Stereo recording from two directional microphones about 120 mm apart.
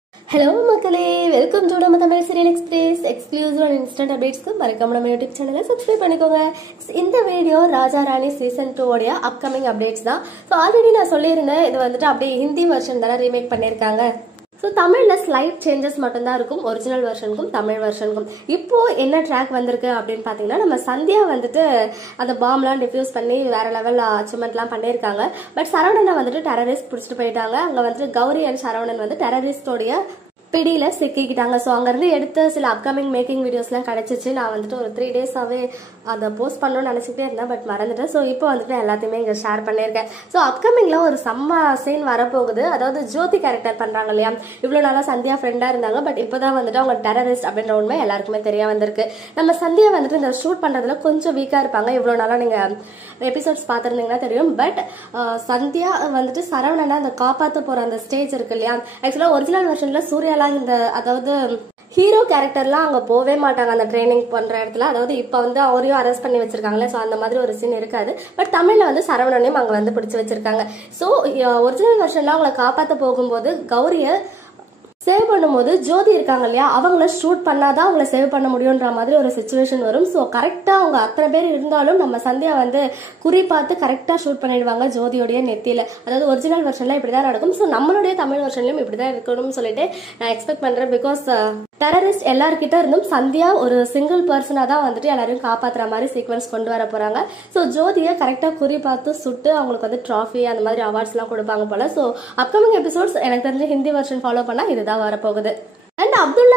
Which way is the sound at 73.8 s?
25° right (ahead or behind).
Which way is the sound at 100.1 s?
5° right (ahead or behind).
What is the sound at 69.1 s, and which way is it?
A woman's voice, 10° left (ahead or behind).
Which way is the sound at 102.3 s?
15° right (ahead or behind).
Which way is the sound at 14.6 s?
15° right (ahead or behind).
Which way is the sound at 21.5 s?
20° right (ahead or behind).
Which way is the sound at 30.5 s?
25° right (ahead or behind).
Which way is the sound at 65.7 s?
20° right (ahead or behind).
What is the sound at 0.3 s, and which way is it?
A woman's voice, 40° right (ahead or behind).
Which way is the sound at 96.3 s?
5° right (ahead or behind).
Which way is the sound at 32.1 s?
5° right (ahead or behind).